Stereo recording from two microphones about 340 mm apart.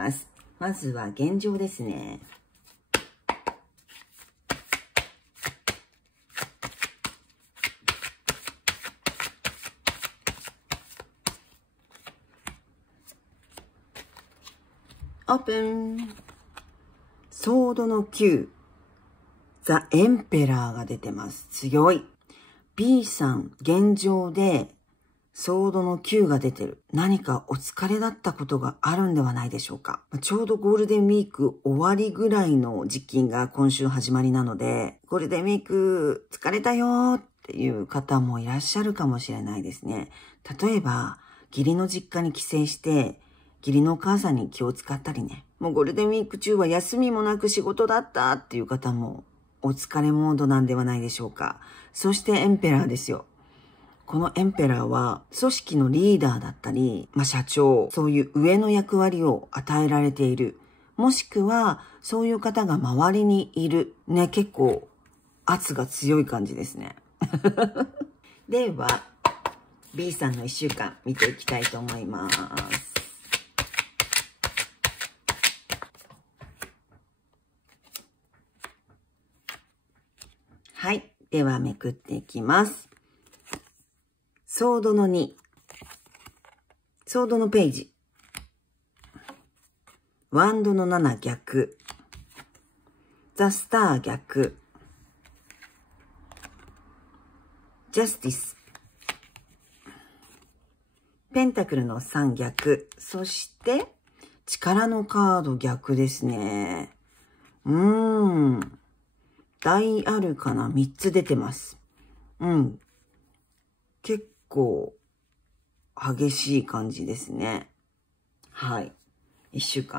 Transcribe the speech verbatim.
ます。まずは現状ですね。オープン。ソードのきゅう。ザ・エンペラーが出てます。強い。B さん、現状で、ソードのきゅうが出てる。何かお疲れだったことがあるんではないでしょうか。ちょうどゴールデンウィーク終わりぐらいの時期が今週始まりなので、ゴールデンウィーク疲れたよーっていう方もいらっしゃるかもしれないですね。例えば、義理の実家に帰省して、義理のお母さんに気を使ったりね。もうゴールデンウィーク中は休みもなく仕事だったっていう方もお疲れモードなんではないでしょうか。そしてエンペラーですよ。このエンペラーは組織のリーダーだったり、まあ、社長、そういう上の役割を与えられている。もしくはそういう方が周りにいる。ね、結構圧が強い感じですね。では、B さんのいっしゅうかん見ていきたいと思います。はい。ではめくっていきます。ソードのに。ソードのページ。ワンドのなな逆。ザ・スター逆。ジャスティス。ペンタクルのさん逆。そして、力のカード逆ですね。うーん。大アルカナみっつ出てます。うん。結構激しい感じですね。はい。いっしゅうか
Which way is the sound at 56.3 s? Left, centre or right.
Centre.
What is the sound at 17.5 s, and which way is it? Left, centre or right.
Speech, centre.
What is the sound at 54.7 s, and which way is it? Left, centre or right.
Speech, centre.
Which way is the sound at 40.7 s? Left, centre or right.
Centre.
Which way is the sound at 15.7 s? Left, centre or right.
Centre.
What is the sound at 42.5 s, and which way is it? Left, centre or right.
Speech, centre.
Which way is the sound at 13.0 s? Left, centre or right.
Centre.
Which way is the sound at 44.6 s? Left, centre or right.
Centre.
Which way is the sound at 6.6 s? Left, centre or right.
Centre.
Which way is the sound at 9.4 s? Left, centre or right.
Centre.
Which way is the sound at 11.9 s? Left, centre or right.
Centre.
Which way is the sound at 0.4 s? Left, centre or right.
Centre.